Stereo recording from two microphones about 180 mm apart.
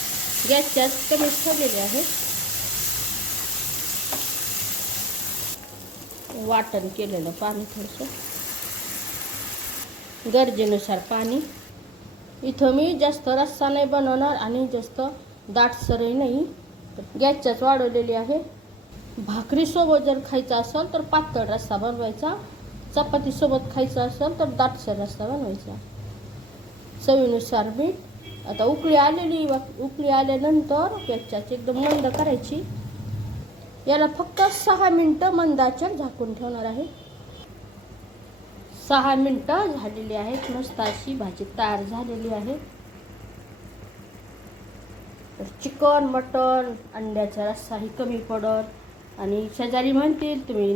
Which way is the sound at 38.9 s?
5° right (ahead or behind).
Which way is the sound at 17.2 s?
20° right (ahead or behind).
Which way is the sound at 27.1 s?
30° right (ahead or behind).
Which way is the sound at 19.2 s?
35° right (ahead or behind).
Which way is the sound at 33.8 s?
30° right (ahead or behind).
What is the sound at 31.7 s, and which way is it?
A woman's voice, 40° right (ahead or behind).